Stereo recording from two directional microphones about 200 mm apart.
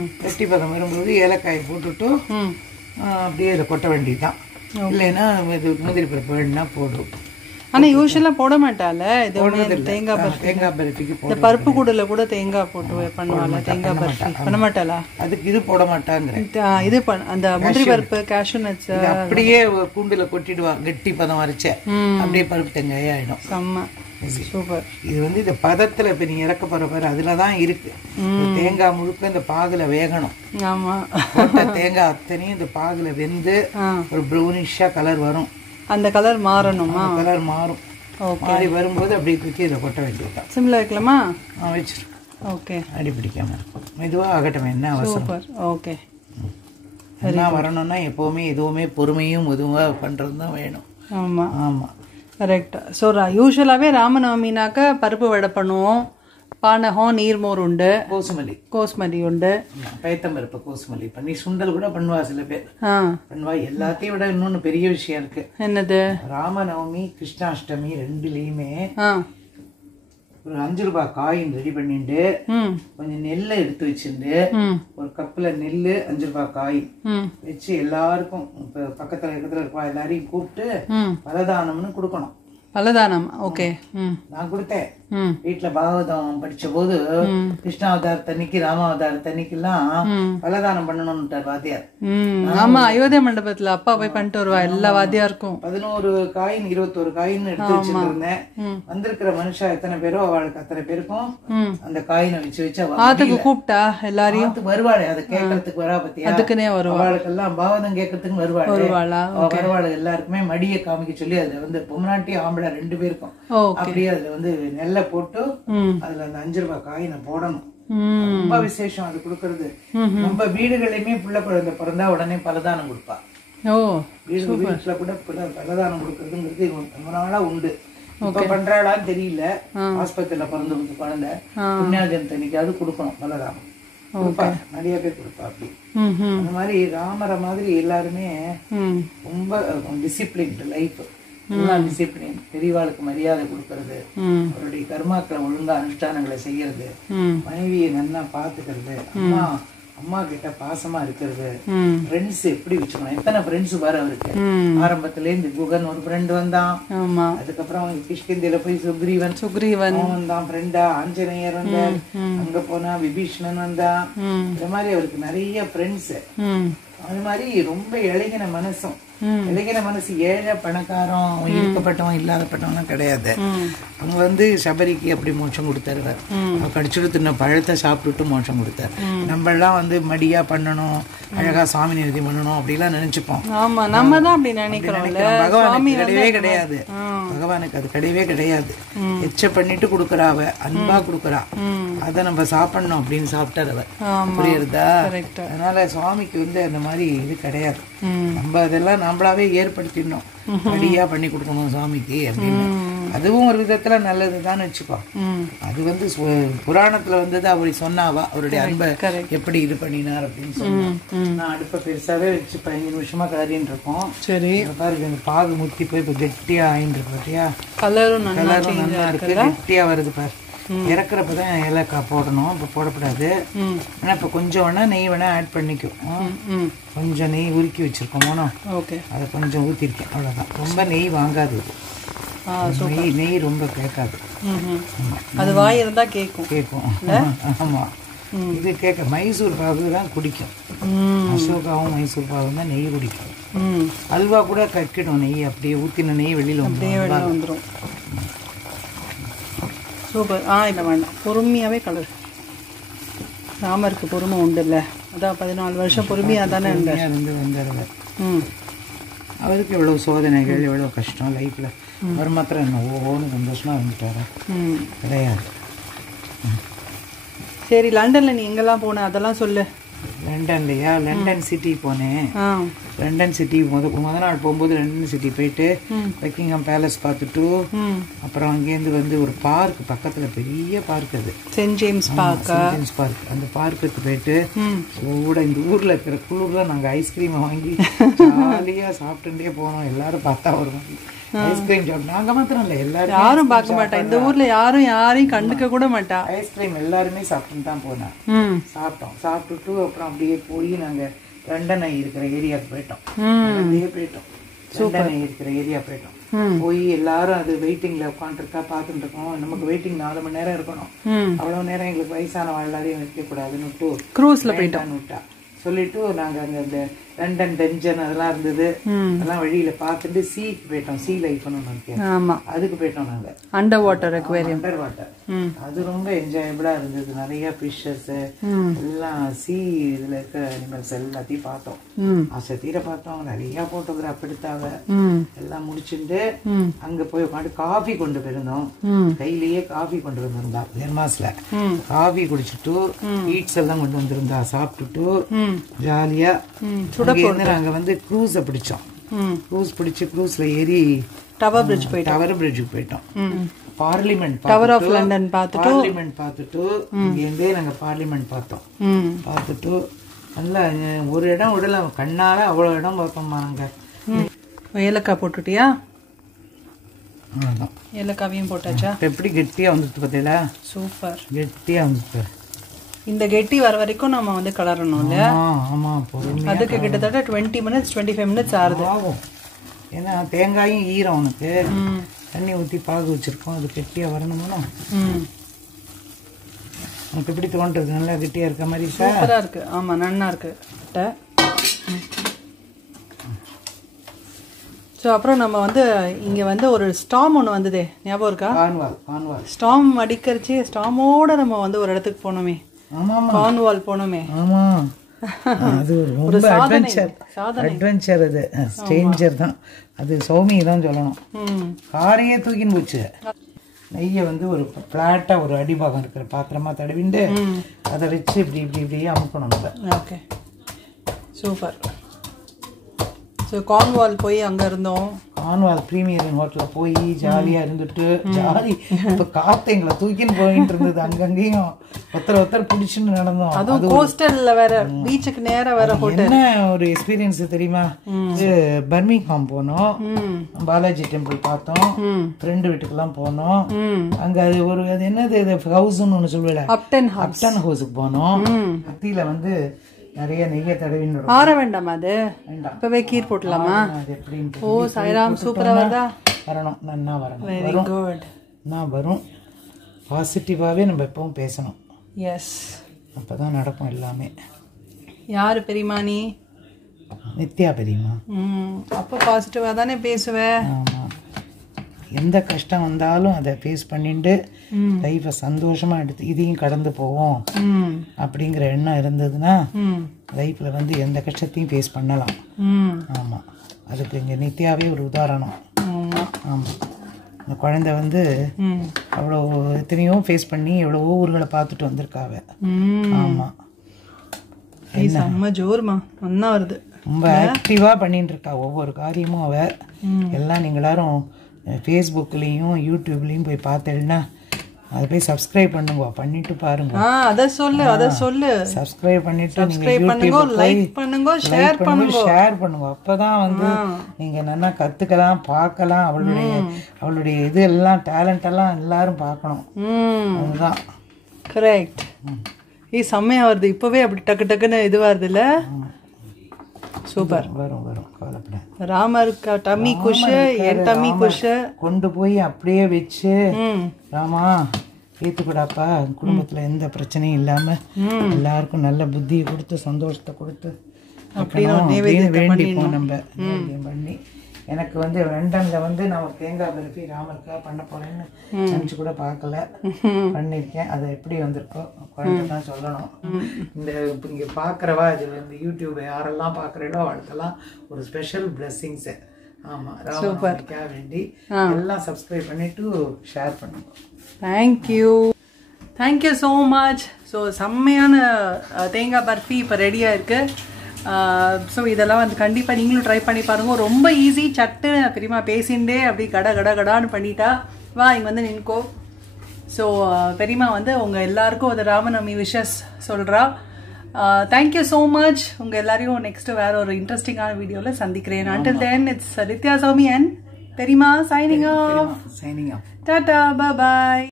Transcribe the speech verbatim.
கட்டி பதம் வரும்போது ஏலக்காயை போட்டுட்டு அப்படியே இதை கொட்ட வேண்டியதுதான். இல்லைன்னா இது முந்திரி பருப்பு வேணுன்னா போடும். ஆனால் யூஸ்வலாக போட மாட்டால இது தேங்காய் பருப்பு. தேங்காய் பருப்பிக்கு இந்த பருப்பு கூடல கூட தேங்காய் போட்டு பண்ணுவாங்க. தேங்காய் பருப்பு பண்ண மாட்டாளா? அதுக்கு இது போட மாட்டாங்க. இது அந்த முந்திரி பருப்பு கேஷ்யூ நட்ஸ் அப்படியே கூண்டுல கொட்டிடுவாங்க. கெட்டி பதம் வரைச்ச அப்படியே பருப்பு தேங்காய் ஆயிடும். செம்ம சூப்பர். இது வந்து இந்த பதத்துல இப்ப நீங்க இறக்க போற பாரு அதுலதான் இருக்கு. தேங்காய் முழுக்க இந்த பாகுல வேகணும். ஆமா, தேங்காய் அத்தனையும் இந்த பாகுல வெந்து ஒரு ப்ரௌனிஷா கலர் வரும். அந்த கலர் மாறணுமா? கலர் மாறும். மாறி வரும்போது அப்படியே தூக்கி இதை கொட்ட வேண்டியதுதான். சிம்ல வைக்கலாமா? ஆ வச்சிரு. ஓகே. அடி பிடிக்காம மெதுவாக ஆகட்டும். என்ன அவசரம்? சூப்பர். ஓகே. என்ன வரணும்னா எப்போவுமே எதுவுமே பொறுமையும் மெதுவாக பண்ணுறது தான் வேணும். ஆமாம் ஆமாம் கரெக்ட். ஸோ யூஸ்வலாகவே ராமநவமினாக்கா பருப்பு வடை பண்ணுவோம். பானகம் நீர்மோர் உண்டு, கோசுமல்லி கோசுமல்லி உண்டு, பயத்தம்பருப்பு கோசுமல்லி பண்ணி சுண்டல் கூட பண்ணுவா சில பேர். பண்ணுவா. எல்லாத்தையும் விட இன்னொன்னு பெரிய விஷயம் இருக்கு. என்னது? ராமநவமி கிருஷ்ணாஷ்டமி ரெண்டுலயுமே ஒரு அஞ்சு ரூபாய் காயின் ரெடி பண்ணிட்டு கொஞ்சம் நெல்லை எடுத்து வச்சுட்டு ஒரு கப்புல நெல்லு அஞ்சு ரூபாய் காயின் வச்சு எல்லாருக்கும் இப்ப பக்கத்துல பக்கத்துல இருப்பா எல்லாரையும் கூப்பிட்டு பலதானம்னு கொடுக்கணும். பலதானம். ஓகே. நான் கொடுத்தேன். வீட்டுல பாகவதம் படிச்ச போது கிருஷ்ணாவதாரத்தன்னைக்கு ராமாவதாரத்தன்னைக்கெல்லாம் பலதானம் பண்ணணும்ட்டார் வாத்தியார். ஆமா, அயோத்தியா மண்டபத்துல அப்பா போய் பண்ணிட்டு வருவா எல்லா வாத்தியாருக்கும். பதினோரு காயின் இருபத்தோரு காயின் எடுத்து வச்சிருந்தேன். வந்திருக்கிற மனுஷா எத்தனை பேரோ அவளுக்கு அத்தனை பேருக்கும் அந்த காயினை வச்சு வச்சு ஆத்துக்கு கூப்பிட்டா எல்லாரையும் வருவாளே அதை கேட்கறதுக்கு வரா பத்தியா? அதுக்குன்னே வருவா. அவளுக்கெல்லாம் பாகவதம் கேட்கறதுக்கு வருவாள். வருவாளா? வருவாள். எல்லாருக்குமே மடியை காமிக்க சொல்லி அதுல வந்து பொம்மநாட்டி ஆம்பளை ரெண்டு பேருக்கும் அப்படியே அதுல வந்து நெல்லை போட்டு அதுல அந்த அஞ்சு ரூபாய் காயினை போடணும். ரொம்ப விசேஷம் அது கொடுக்கறது. நம்ம வீடுகளையுமே பிள்ளை குழந்தை பிறந்தா உடனே பலதானம் கொடுப்பா. வீட்டுல கூட பலதானம் கொடுக்கறதுங்கிறது ரொம்ப நாளா உண்டு. இப்ப பண்றாளான்னு தெரியல. ஆஸ்பத்திரியில பிறந்த குழந்தை புண்ணியாஜனத்தன்னைக்காவது கொடுக்கணும் பலதானம். நிறைய பேர் கொடுப்பா. அப்படி அந்த மாதிரி ராமரை மாதிரி எல்லாருமே ரொம்ப டிசிப்ளின்டு லைஃப். டிசிப்ளின், பெரியவாளுக்கு மரியாதை கொடுக்கறது, அவருடைய கர்மாக்களை ஒழுங்கா அனுஷ்டானங்களை செய்யறது, மனைவியை நல்லா பாத்துக்கிறது, அம்மா அம்மா கிட்ட பாசமா இருக்கிறது, ஃப்ரெண்ட்ஸ் எப்படி வச்சுக்கணும். எத்தனை ஃப்ரெண்ட்ஸ் பாரு அவருக்கு. ஆரம்பத்துல இருந்து குகன் ஒரு ஃப்ரெண்ட் வந்தான். அதுக்கப்புறம் கிஷ்கிந்தியில போய் சுக்ரீவன் சுக்ரீவன் வந்தான் ஃப்ரெண்டா. ஆஞ்சநேயர் வந்தார். அங்க போனா விபீஷணன் வந்தான். இந்த மாதிரி அவருக்கு நிறைய ஃப்ரெண்ட்ஸ். அது மாதிரி ரொம்ப இளைஞன மனசும் இளைஞர மனசு ஏழை பணக்காரம் ஈர்க்கப்பட்டவன் இல்லாதப்பட்டவனும் கிடையாது. அவங்க வந்து சபரிக்கு அப்படி மோட்சம் கொடுத்தாருவார். கடிச்சுட்டு தின்ன பழத்தை சாப்பிட்டுட்டு மோட்சம் கொடுத்தாரு. நம்ம எல்லாம் வந்து மடியா பண்ணணும், அழகா சுவாமி நிறுத்தி பண்ணணும் அப்படிலாம் நினைச்சுப்போம். நம்ம தான் அப்படி நினைக்கிறோம். பகவானுக்கு கிடையவே கிடையாது. பகவானுக்கு அது கிடையவே கிடையாது. எச்ச பண்ணிட்டு கொடுக்கறாவ, அன்பா கொடுக்கறா, அதை நம்ம சாப்பிடணும் அப்படின்னு சாப்பிட்டார் அவர். புரியுறதா? அதனால சுவாமிக்கு வந்து அந்த மாதிரி இது கிடையாது. நம்ம அதெல்லாம் நம்மளாவே ஏற்படுத்திடணும். மடியா பண்ணி கொடுக்கணும் சுவாமிக்கு அப்படின்னு. அதுவும் ஒரு விதத்துல நல்லதுதான் வச்சுக்கோ. அது வந்து புராணத்துல வந்தது. அப்படி சொன்னாவா அவருடைய அன்பை எப்படி இது பண்ணினார் அப்படின்னு சொன்னா. நான் அடுப்ப பெருசாவே வச்சு பதினஞ்சு நிமிஷமா கலரின்னு இருக்கோம். சரி பாருங்க, இந்த பாகு முத்தி போய் இப்ப கெட்டியா ஆயின்னு இருக்கு பாத்தியா? கலரும் கலரும் நல்லா இருக்கு, கெட்டியா வருது பாரு. இறக்குறப்பதான் ஏலக்காய் போடணும், இப்ப போடக்கூடாது. ஆனா இப்ப கொஞ்சம் வேணா நெய் வேணா ஆட் பண்ணிக்கும். கொஞ்சம் நெய் உருக்கி வச்சிருக்கோம், அதை கொஞ்சம் ஊத்திருக்கேன், அவ்வளவுதான். ரொம்ப நெய் வாங்காது, நெய் நெய் ரொம்ப கேட்காது. அது வாய் இருந்தா கேட்கும் கேட்கும் ஆமா, இது கேட்க. மைசூர் பாகு தான் குடிக்கும். அசோகாவும் மைசூர் பாகும் தான் நெய் குடிக்கும். அல்வா கூட கக்கிடும் நெய், அப்படியே ஊத்தின நெய் வெளியில வந்துடும். சூப்பர். ஆ இல்லை வேண்டாம், பொறுமையாகவே கலர். ராமருக்கு பொறுமை உண்டு இல்லை? அதான் பதினாலு வருஷம் பொறுமையாக தானே இருந்து வந்துடுவார். ம் அவருக்கு எவ்வளோ சோதனைகள், எவ்வளோ கஷ்டம் லைஃப்பில். அவர் மாத்திரம் என்ன ஓன்னு சந்தோஷமாக வந்துட்டாரா? ம் கிடையாது. சரி, லண்டனில் நீ எங்கெல்லாம் போன அதெல்லாம் சொல்லு. லண்டன்லையா? லண்டன் சிட்டி போனேன். லண்டன் சிட்டி முத முத நாள் போகும்போது லண்டன் சிட்டி போயிட்டு பக்கிங்ஹாம் பேலஸ் பார்த்துட்டு, அப்புறம் அங்கேருந்து வந்து ஒரு பார்க் பக்கத்துல பெரிய பார்க், அது send James park. Send James park, அந்த பார்க்குக்கு போயிட்டு கூட இந்த ஊர்ல இருக்கிற குளிர்ல நாங்க ஐஸ்கிரீமை வாங்கி ஜாலியா சாப்பிட்டுட்டே போனோம். எல்லாரும் பார்த்தா ஒரு மாதிரி ஐஸ்கிரீம் சாப்பிட்டு, நாங்க மாத்திரம் இல்ல எல்லாரும் யாரும் பார்க்க மாட்டா. இந்த ஊர்ல யாரும் யாரையும் கண்டுக்க கூட மாட்டா. ஐஸ்கிரீம் எல்லாருமே சாப்பிட்டுன்னு தான் போனேன். சாப்பிட்டோம். சாப்பிட்டுட்டு அப்புறம் அப்படியே போய் நாங்க லண்டன் இருக்கிற ஏரியாவுக்கு போயிட்டோம். போயிட்டோம் சூப்பர் இருக்கிற ஏரியா போயிட்டோம். போய் எல்லாரும் அது வெயிட்டிங்ல உட்காந்துருக்கா பாத்துட்டு இருக்கோம். நமக்கு வெயிட்டிங் நாலு மணி நேரம் இருக்கணும். அவ்வளவு நேரம் எங்களுக்கு வயசான எல்லாரையும் வைக்க கூடாதுன்னு க்ரூஸ்ல போயிட்டோம். சொல்லிட்டு நாங்க அங்க இந்த லண்டன் டென்ஜன் அதெல்லாம் இருந்தது, அதெல்லாம் வழியில பாத்துட்டு சீக்கு போயிட்டோம். சீ லைஃப் அதுக்கு போயிட்டோம் நாங்க. Under water aquarium, under water. அது ரொம்ப என்ஜாயபிளா இருந்தது. நிறைய ஃபிஷஸ் எல்லாம் சீ இதுல இருக்க அனிமல்ஸ் எல்லாத்தையும் பார்த்தோம். ஆசை தீர பார்த்தோம். நிறைய போட்டோகிராஃப் எடுத்தாங்க. எல்லாம் முடிச்சுட்டு அங்க போய் உட்காந்து காஃபி கொண்டு போயிருந்தோம். கையிலேயே காஃபி கொண்டு வந்திருந்தா நிர்மாஸ்ல. காஃபி குடிச்சுட்டு ஈட்ஸ் எல்லாம் கொண்டு வந்திருந்தா. சாப்பிட்டுட்டு ஜாலியா நாங்க வந்து க்ரூஸ பிடிச்சோம். க்ரூஸ் பிடிச்சு க்ரூஸ்ல ஏறி டவர் பிரிட்ஜ் போயிட்டோம். டவர் பிரிட்ஜுக்கு போயிட்டோம். பார்லிமெண்ட் டவர் ஆஃப் லண்டன் பார்த்துட்டு பார்லிமெண்ட் பார்த்துட்டு இங்கே நாங்க பார்லிமெண்ட் பார்த்தோம். பார்த்துட்டு நல்லா ஒரு இடம் விடல, கண்ணால அவ்வளவு இடம் பார்த்தோம்மா. நாங்க ஏலக்காய் போட்டுட்டியா? ஏலக்காவையும் போட்டாச்சா? எப்படி கெட்டியா வந்துட்டு பார்த்தீங்களா? சூப்பர், கெட்டியா வந்துட்டு. இந்த கெட்டி வர வரைக்கும் நம்ம வந்து கலரணும் இல்லையா? ஆமா, அதுக்கு கிட்டத்தட்ட twenty minutes twenty five minutes ஆகுது. ஏன்னா தேங்காயும் ஈரம் உனக்கு தண்ணி ஊற்றி பாகு வச்சிருக்கோம். அது கெட்டியா வரணும்னா உனக்கு எப்படி தோன்றது? நல்லா கெட்டியா இருக்க மாதிரி சூப்பரா இருக்கு. ஆமா, நன்னா இருக்கு. ஸோ அப்புறம் நம்ம வந்து இங்கே வந்து ஒரு ஸ்டாம் ஒன்று வந்ததே, ஞாபகம் இருக்கா? ஸ்டாம் அடிக்கிறச்சு ஸ்டாமோட நம்ம வந்து ஒரு இடத்துக்கு போனோமே, கார்ன்வால் போனோமே. ஆமா, அது ரொம்ப அட்வென்ச்சர் அட்வென்ச்சர் அது ஸ்ட்ரேஞ்சர் தான் அது. சௌமி தான் சொல்லணும். காரையே தூக்கின்னு போச்சு. நெய்யை வந்து ஒரு பிளாட்டா ஒரு அடிபாகம் இருக்கிற பாத்திரமா தடவிண்டு அதை வச்சு இப்படி இப்படி இப்படியே அமுக்கணும். Okay, super. ஸோ கார்ன்வால் போய் அங்கே இருந்தோம். கார்ன்வால் ப்ரீமியர் ஹோட்டலில் போய் ஜாலியாக இருந்துட்டு ஜாலி இப்போ காற்று எங்களை தூக்கின்னு போயிட்டு இருந்தது. அங்கங்கேயும் ஒருத்தர் ஒருத்தர் பிடிச்சுன்னு நடந்தோம். அதுவும் கோஸ்டலில் வேற, பீச்சுக்கு நேராக வேற ஹோட்டல். என்ன ஒரு எக்ஸ்பீரியன்ஸ் தெரியுமா? பர்மிங்ஹாம் போனோம், பாலாஜி டெம்பிள் பார்த்தோம், ஃப்ரெண்டு வீட்டுக்கெல்லாம் போனோம். அங்கே அது ஒரு அது என்னது ஹவுஸ்ன்னு ஒன்று சொல்லுவேன், அப்டன் அப்டன் ஹவுஸுக்கு போனோம். மத்தியில் வந்து நிறைய நெய்ய தடவின்னு ஆற வேண்டாம். அது இப்பவே கீர் போட்டலாமா? ஓ சாய்ராம், சூப்பரா வருதா? வரணும், நன்னா வரணும். Very good. நான் வரும் பாசிட்டிவாவே நம்ம எப்பவும் பேசணும். எஸ், அப்பதான் நடக்கும் எல்லாமே. யாரு பெரியமா? நீ நித்யா பெரியமா. ம், அப்போ பாசிட்டிவா தானே பேசுவேன். ஆமா, எந்த கஷ்டம் வந்தாலும் அதை ஃபேஸ் பண்ணிட்டு லைஃபை சந்தோஷமா எடுத்து இதையும் கடந்து போவோம் அப்படிங்கிற எண்ணம் இருந்ததுன்னா லைஃப்ல வந்து எந்த கஷ்டத்தையும் ஃபேஸ் பண்ணலாம். ஆமா, அதுக்கு இங்க நித்யாவே ஒரு உதாரணம். ஆமா, இந்த குழந்தை வந்து அவ்வளோ எத்தனையோ ஃபேஸ் பண்ணி எவ்வளவோ ஊர்களை பார்த்துட்டு வந்திருக்காவ. ஆமா, செம்ம ஜோர்மா, நல்லா வருது. ரொம்ப ஆக்டிவா பண்ணிட்டு இருக்கா ஒவ்வொரு காரியமும். அவ எல்லாம் நீங்க எல்லாரும் ஃபேஸ்புக்லேயும் யூடியூப்லேயும் போய் பார்த்தேன்னா அதை போய் சப்ஸ்கிரைப் பண்ணுங்க, பண்ணிட்டு பாருங்க. அத சொல்லு அத சொல்லு சப்ஸ்கிரைப் பண்ணிட்டு சப்ஸ்கிரைப் பண்ணுங்க, லைக் பண்ணுங்க, ஷேர் பண்ணுங்க, ஷேர் பண்ணுங்க. அப்பதான் வந்து நீங்க நல்லா கத்துக்கலாம், பார்க்கலாம். அவளுடைய அவளுடைய இது எல்லாம் டேலண்ட் எல்லாம் எல்லாரும் பார்க்கணும். அதுதான் கரெக்ட். ஏய், செம்மையா வருது இப்பவே, அப்படி டக்கு டக்குன்னு இது வருது இல்ல? சூப்பர். வரும் வரும், கவலைப்பட. ராமர் டம்மி குஷ், என் டம்மி குஷ் கொண்டு போய் அப்படியே வச்சு, ராமா ஏத்துக்கூடாப்பா, குடும்பத்துல எந்த பிரச்சனையும் இல்லாம எல்லாருக்கும் நல்ல புத்தியை கொடுத்து சந்தோஷத்தை கொடுத்து வேண்டிப்போம் நம்ம பண்ணி. எனக்கு வந்து லண்டன்ல வந்து நான் ஒரு தேங்காய் பருப்பி ராமருக்கா பண்ண போறேன்னு நினைச்சு கூட பார்க்கல, பண்ணிருக்கேன். அதை எப்படி வந்திருக்கோ குழந்தை தான் சொல்லணும். இந்த இங்க பாக்குறவா இதுல இந்த யூடியூப் யாரெல்லாம் பாக்குறீங்களோ அவளுக்கெல்லாம் ஒரு ஸ்பெஷல் பிளெஸிங்ஸ். ஆமா, ராமருக்கா வேண்டி எல்லாம் சப்ஸ்கிரைப் பண்ணிட்டு ஷேர் பண்ணுங்க. Thank you thank you so much. So செம்மையான தேங்காய் பர்ஃபி இப்போ ரெடியாக இருக்குது. ஸோ இதெல்லாம் வந்து கண்டிப்பாக நீங்களும் ட்ரை பண்ணி பாருங்கள். ரொம்ப ஈஸி, சட்டு பெரியமா பேசிண்டே அப்படி கட கட கடான்னு பண்ணிட்டா. வா இங்கே வந்து நின்கோ. ஸோ பெரியமா வந்து உங்கள் எல்லாருக்கும் அது ராமநவமி விஷஸ் சொல்கிறா. Thank you so much. உங்கள் எல்லாரையும் நெக்ஸ்ட்டு வேறு ஒரு இன்ட்ரெஸ்டிங்கான வீடியோவில் சந்திக்கிறேன். Until then, it's Nithya Soumi and பெரியமா signing off. Signing off. Tata, bye bye.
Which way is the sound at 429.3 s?
40° left (ahead or behind).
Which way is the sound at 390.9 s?
10° right (ahead or behind).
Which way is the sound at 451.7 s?
10° right (ahead or behind).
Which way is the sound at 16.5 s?
Centre (ahead or behind).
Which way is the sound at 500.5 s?
50° left (ahead or behind).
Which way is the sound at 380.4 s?
45° left (ahead or behind).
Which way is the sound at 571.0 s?
Centre (ahead or behind).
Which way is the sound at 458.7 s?
35° left (ahead or behind).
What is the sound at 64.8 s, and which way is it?
A woman's voice, 5° left (ahead or behind).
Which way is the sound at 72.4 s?
Centre (ahead or behind).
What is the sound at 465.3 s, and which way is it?
Speech, centre (ahead or behind).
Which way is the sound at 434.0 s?
5° right (ahead or behind).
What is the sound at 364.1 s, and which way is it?
Speech, centre (ahead or behind).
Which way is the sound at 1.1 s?
50° left (ahead or behind).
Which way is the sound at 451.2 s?
10° right (ahead or behind).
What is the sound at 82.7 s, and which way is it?
Speech, 5° left (ahead or behind).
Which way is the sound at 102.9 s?
5° right (ahead or behind).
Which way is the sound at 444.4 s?
35° left (ahead or behind).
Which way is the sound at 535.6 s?
45° left (ahead or behind).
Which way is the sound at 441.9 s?
10° right (ahead or behind).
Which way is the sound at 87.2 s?
5° left (ahead or behind).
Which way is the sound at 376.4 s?
5° left (ahead or behind).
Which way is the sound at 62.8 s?
10° right (ahead or behind).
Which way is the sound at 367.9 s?
Centre (ahead or behind).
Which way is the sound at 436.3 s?
50° left (ahead or behind).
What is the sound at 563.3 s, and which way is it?
Speech, centre (ahead or behind).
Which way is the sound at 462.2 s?
Centre (ahead or behind).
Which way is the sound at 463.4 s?
45° left (ahead or behind).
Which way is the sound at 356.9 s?
5° left (ahead or behind).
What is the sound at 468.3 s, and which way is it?
Speech, 5° right (ahead or behind).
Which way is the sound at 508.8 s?
50° left (ahead or behind).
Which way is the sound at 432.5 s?
35° left (ahead or behind).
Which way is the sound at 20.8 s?
55° left (ahead or behind).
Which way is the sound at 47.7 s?
35° left (ahead or behind).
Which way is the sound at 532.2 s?
40° left (ahead or behind).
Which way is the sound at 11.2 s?
Centre (ahead or behind).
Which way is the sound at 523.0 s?
Centre (ahead or behind).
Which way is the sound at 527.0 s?
Centre (ahead or behind).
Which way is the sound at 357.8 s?
35° left (ahead or behind).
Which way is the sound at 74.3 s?
5° left (ahead or behind).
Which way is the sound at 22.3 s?
50° left (ahead or behind).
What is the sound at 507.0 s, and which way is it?
Speech, centre (ahead or behind).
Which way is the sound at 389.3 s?
5° left (ahead or behind).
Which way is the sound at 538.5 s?
45° left (ahead or behind).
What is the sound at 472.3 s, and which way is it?
Speech, 50° left (ahead or behind).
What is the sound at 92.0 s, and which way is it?
Speech, 5° left (ahead or behind).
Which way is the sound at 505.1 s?
55° left (ahead or behind).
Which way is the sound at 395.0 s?
5° right (ahead or behind).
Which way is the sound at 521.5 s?
5° right (ahead or behind).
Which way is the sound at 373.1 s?
5° left (ahead or behind).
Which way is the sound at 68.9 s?
Centre (ahead or behind).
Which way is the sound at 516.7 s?
50° left (ahead or behind).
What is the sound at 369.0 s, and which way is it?
Speech, 50° left (ahead or behind).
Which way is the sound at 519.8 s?
5° right (ahead or behind).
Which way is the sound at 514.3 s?
45° left (ahead or behind).